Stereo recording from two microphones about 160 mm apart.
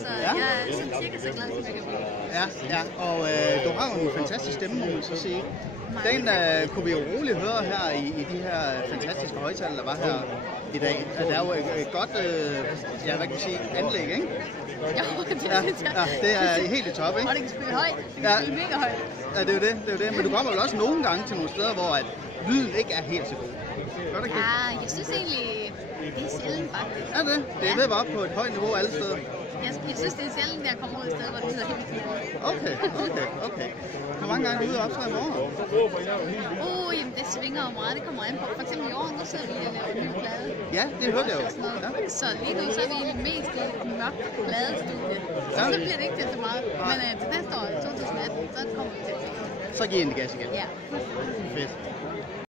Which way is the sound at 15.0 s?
25° right (ahead or behind).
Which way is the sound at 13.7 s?
10° left (ahead or behind).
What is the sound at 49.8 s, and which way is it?
Speech, 10° left (ahead or behind).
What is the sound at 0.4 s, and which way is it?
Chatter, 15° right (ahead or behind).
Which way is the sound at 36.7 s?
25° right (ahead or behind).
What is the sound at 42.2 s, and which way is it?
A woman's voice, 25° right (ahead or behind).